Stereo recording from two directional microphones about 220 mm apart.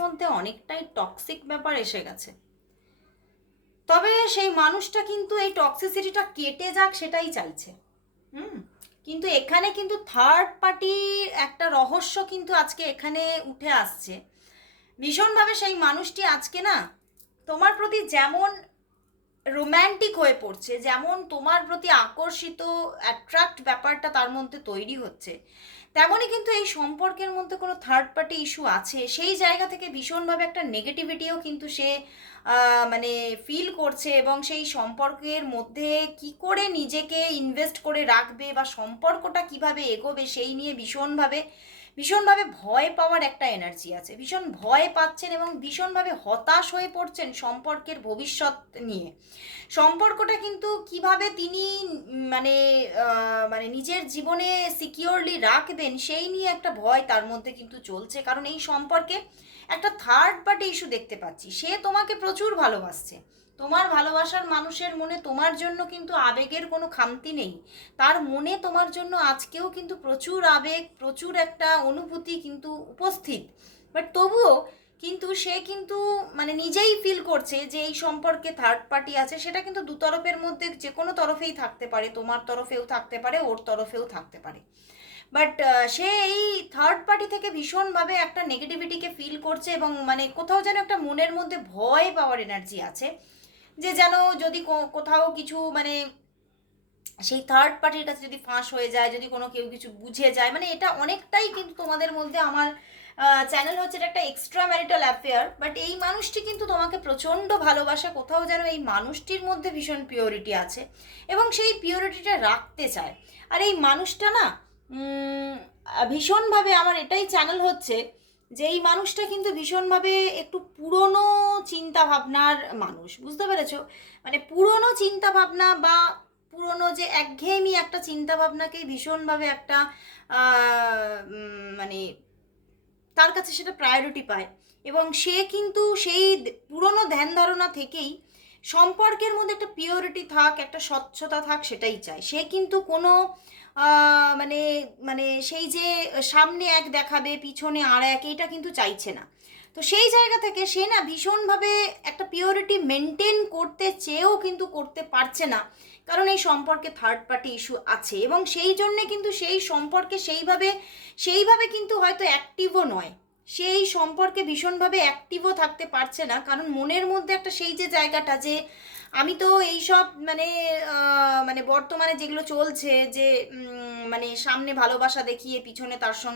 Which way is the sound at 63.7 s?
50° left (ahead or behind).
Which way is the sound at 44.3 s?
45° left (ahead or behind).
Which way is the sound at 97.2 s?
45° left (ahead or behind).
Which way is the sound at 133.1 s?
40° left (ahead or behind).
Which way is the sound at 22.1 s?
50° left (ahead or behind).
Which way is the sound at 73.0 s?
45° left (ahead or behind).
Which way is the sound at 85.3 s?
45° left (ahead or behind).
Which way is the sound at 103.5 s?
30° left (ahead or behind).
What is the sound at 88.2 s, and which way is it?
A woman's voice, 50° left (ahead or behind).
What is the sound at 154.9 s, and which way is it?
A woman's voice, 40° left (ahead or behind).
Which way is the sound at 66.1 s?
50° left (ahead or behind).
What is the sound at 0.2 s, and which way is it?
A woman's voice, 50° left (ahead or behind).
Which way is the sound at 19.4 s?
45° left (ahead or behind).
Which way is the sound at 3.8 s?
50° left (ahead or behind).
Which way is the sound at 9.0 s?
45° left (ahead or behind).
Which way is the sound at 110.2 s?
45° left (ahead or behind).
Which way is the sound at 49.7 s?
50° left (ahead or behind).